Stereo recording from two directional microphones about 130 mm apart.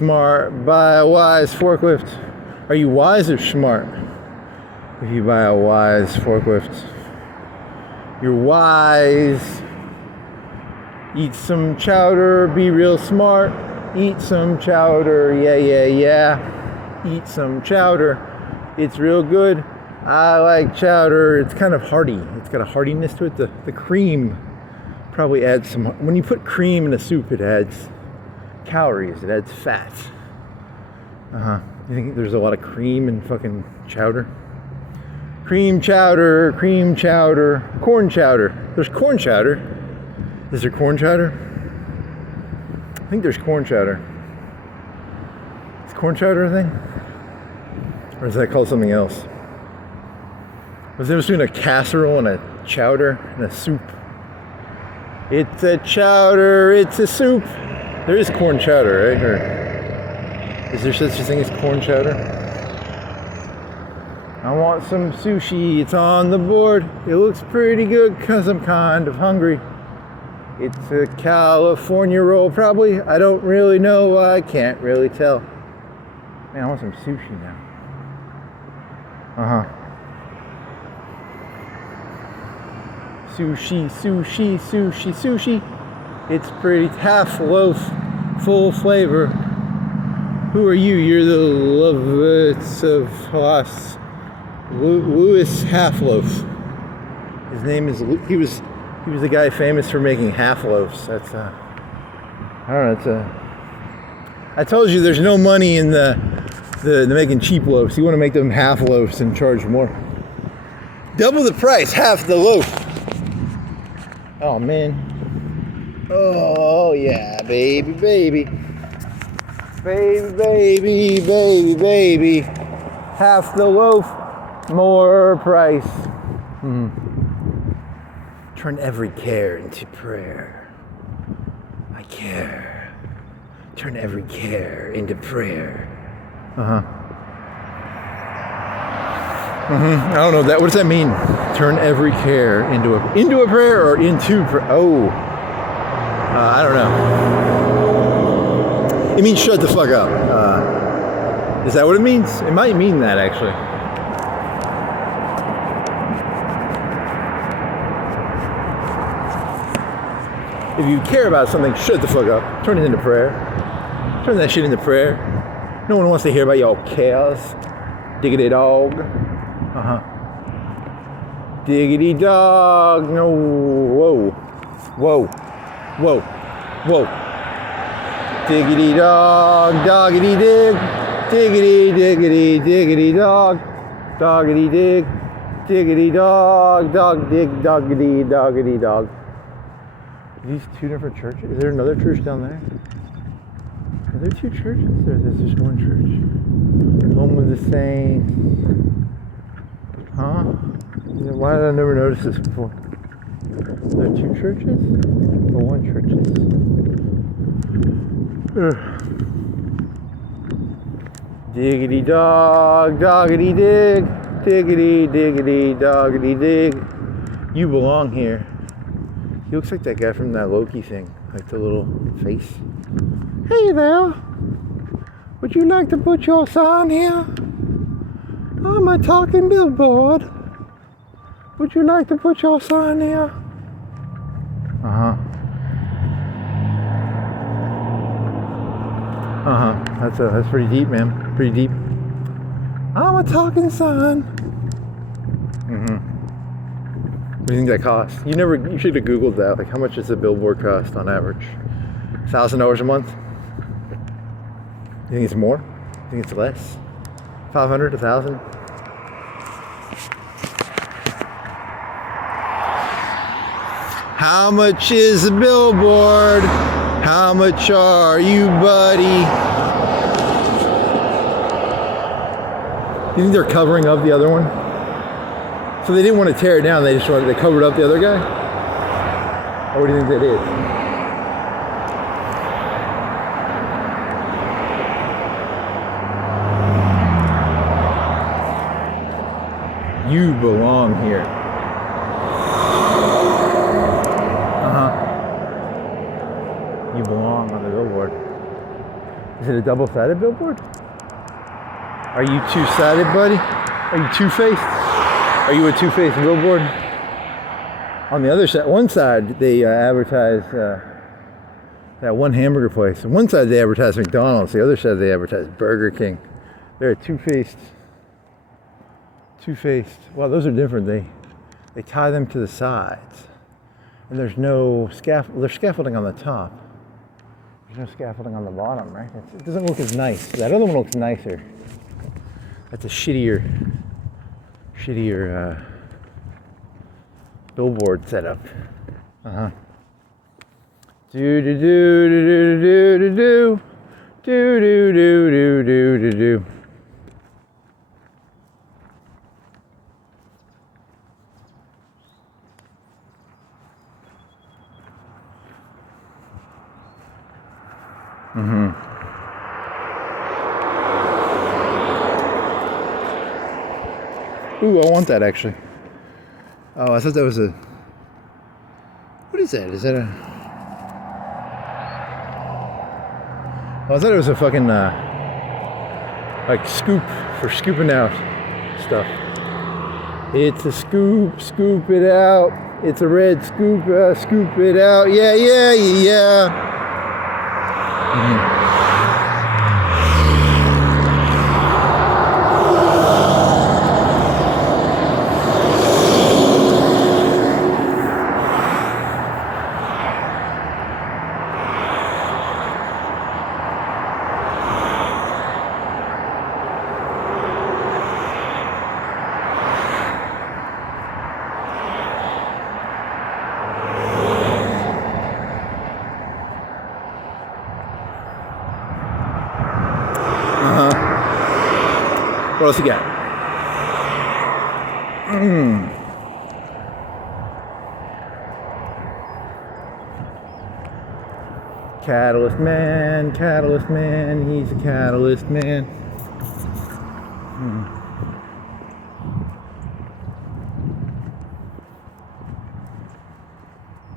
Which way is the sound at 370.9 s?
15° left (ahead or behind).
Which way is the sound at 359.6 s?
15° right (ahead or behind).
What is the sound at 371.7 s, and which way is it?
Vehicle, centre (ahead or behind).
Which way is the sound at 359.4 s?
Centre (ahead or behind).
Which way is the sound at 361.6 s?
10° left (ahead or behind).